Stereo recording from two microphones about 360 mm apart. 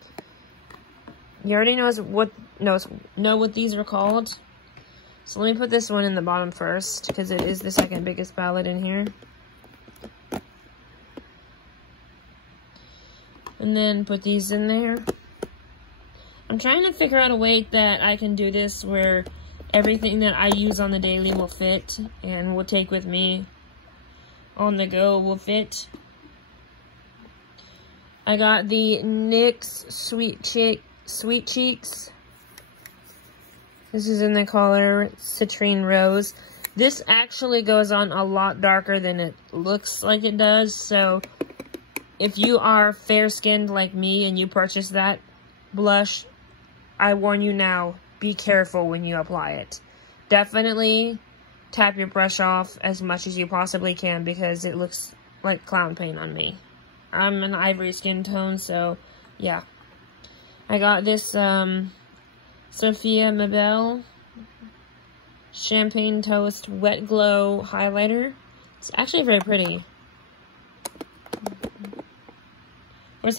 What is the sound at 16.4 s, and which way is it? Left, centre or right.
Speech, centre.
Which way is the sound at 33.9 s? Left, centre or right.
Centre.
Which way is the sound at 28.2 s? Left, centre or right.
Centre.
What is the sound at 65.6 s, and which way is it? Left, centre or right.
Speech, centre.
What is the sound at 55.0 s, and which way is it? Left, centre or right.
A woman's voice, centre.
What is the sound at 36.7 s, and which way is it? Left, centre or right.
Speech, centre.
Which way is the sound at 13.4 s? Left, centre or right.
Centre.